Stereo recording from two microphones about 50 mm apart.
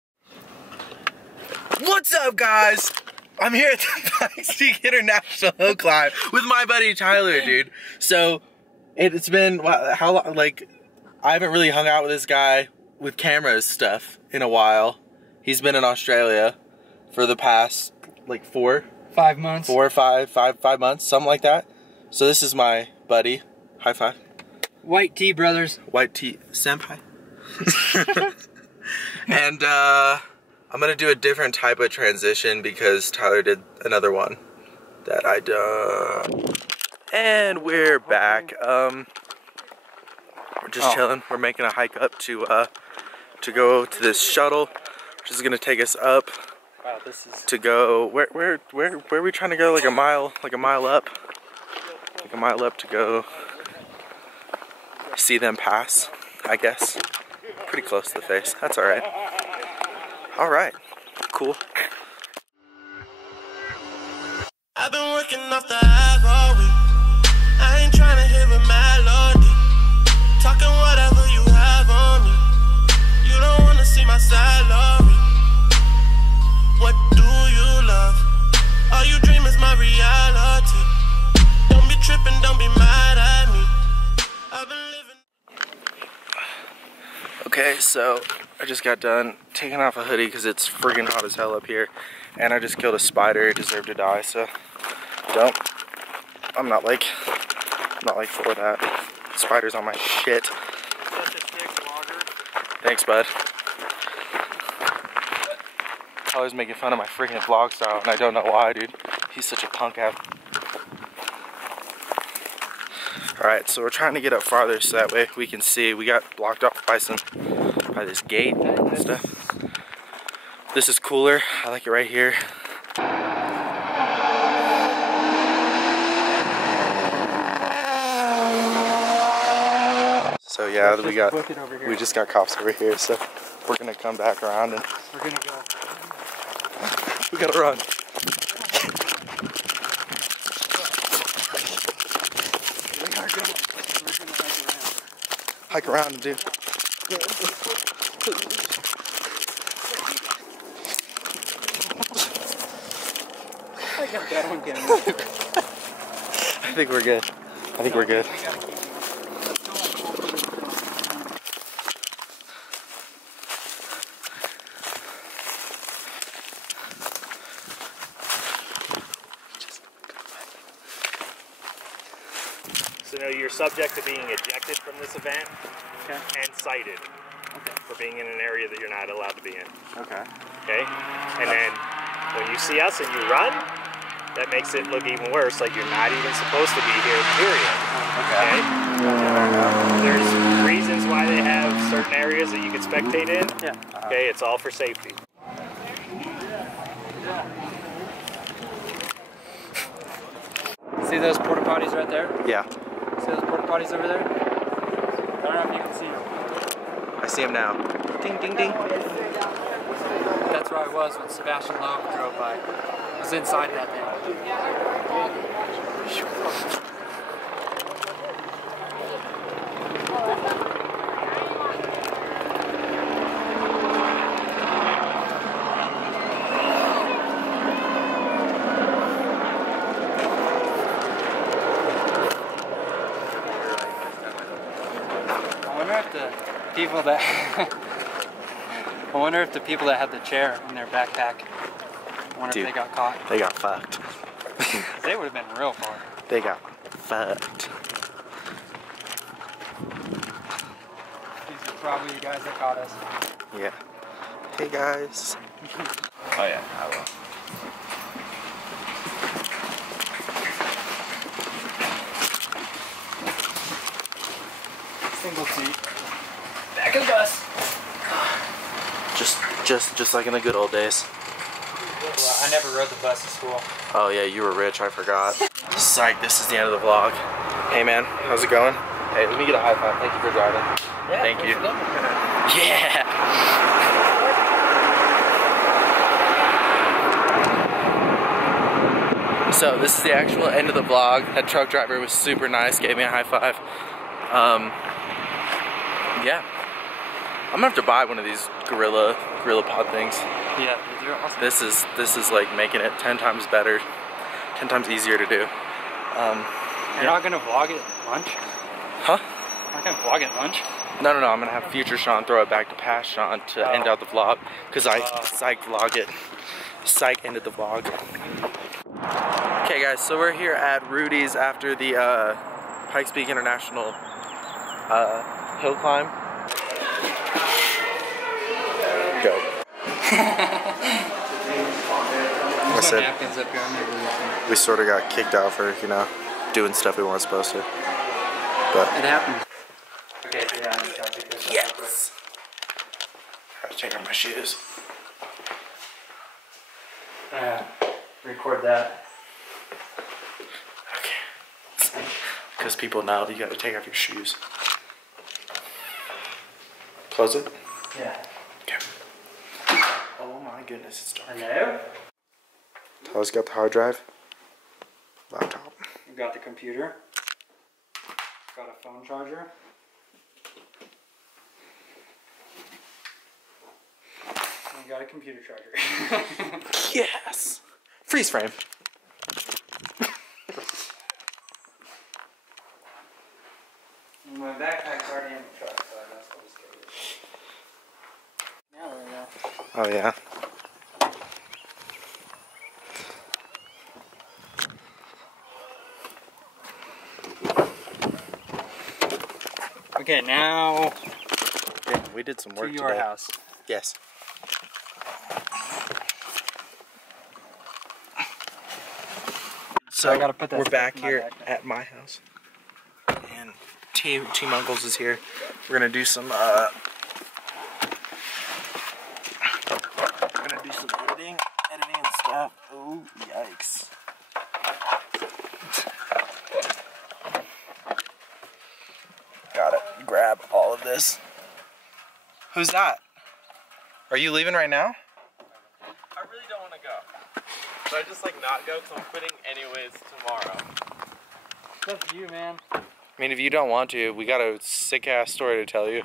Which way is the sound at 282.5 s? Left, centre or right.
Centre.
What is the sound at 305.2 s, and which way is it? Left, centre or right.
Speech, centre.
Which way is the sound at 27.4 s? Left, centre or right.
Left.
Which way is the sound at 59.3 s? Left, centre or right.
Centre.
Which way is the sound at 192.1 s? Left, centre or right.
Centre.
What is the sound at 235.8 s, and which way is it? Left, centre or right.
Speech, centre.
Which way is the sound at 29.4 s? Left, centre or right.
Centre.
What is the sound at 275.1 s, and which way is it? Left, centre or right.
Speech, right.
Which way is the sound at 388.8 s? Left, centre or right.
Centre.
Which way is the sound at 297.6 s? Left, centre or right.
Centre.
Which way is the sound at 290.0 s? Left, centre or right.
Centre.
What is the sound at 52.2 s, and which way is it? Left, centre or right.
Speech, centre.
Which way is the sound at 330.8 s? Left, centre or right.
Centre.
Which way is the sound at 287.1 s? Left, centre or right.
Right.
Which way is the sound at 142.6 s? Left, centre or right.
Right.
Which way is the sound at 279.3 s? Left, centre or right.
Centre.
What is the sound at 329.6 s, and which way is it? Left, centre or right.
Chuckle, right.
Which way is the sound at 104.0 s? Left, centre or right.
Centre.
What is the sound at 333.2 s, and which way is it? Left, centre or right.
Speech, centre.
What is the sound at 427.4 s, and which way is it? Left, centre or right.
Vehicle, right.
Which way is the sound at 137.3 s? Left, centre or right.
Right.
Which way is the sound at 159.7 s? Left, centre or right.
Right.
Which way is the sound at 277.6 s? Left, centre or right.
Centre.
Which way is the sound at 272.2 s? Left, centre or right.
Right.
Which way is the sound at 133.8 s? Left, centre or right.
Centre.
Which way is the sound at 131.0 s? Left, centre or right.
Right.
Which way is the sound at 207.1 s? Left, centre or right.
Centre.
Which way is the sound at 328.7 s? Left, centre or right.
Right.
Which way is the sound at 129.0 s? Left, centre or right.
Centre.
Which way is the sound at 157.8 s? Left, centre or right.
Right.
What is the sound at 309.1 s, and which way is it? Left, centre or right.
Speech, centre.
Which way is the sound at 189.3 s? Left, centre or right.
Right.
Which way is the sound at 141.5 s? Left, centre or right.
Right.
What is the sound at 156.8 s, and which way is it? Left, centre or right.
Speech, left.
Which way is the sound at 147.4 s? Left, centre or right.
Right.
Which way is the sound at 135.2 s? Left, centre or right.
Right.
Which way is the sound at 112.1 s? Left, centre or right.
Left.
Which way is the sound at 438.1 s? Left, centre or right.
Right.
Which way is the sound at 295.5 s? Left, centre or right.
Right.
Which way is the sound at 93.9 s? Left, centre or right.
Centre.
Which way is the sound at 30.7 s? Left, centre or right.
Centre.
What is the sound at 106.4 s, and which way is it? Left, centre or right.
Speech, centre.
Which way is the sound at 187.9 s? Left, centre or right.
Centre.